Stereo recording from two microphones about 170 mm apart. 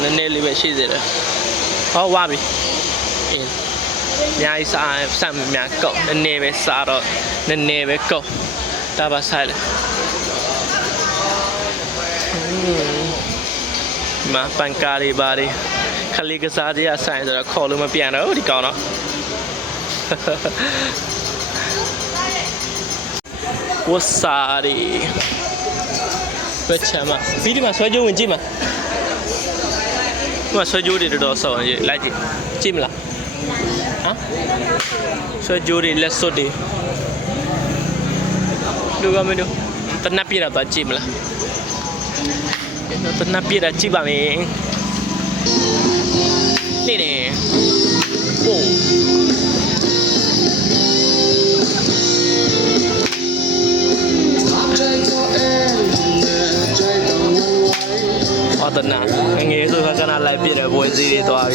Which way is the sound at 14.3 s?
10° right (ahead or behind).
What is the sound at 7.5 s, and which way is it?
Speech, centre (ahead or behind).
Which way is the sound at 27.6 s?
40° left (ahead or behind).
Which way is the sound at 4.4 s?
5° right (ahead or behind).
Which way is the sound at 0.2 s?
30° right (ahead or behind).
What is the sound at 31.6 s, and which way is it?
Speech, 5° right (ahead or behind).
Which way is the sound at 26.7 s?
25° left (ahead or behind).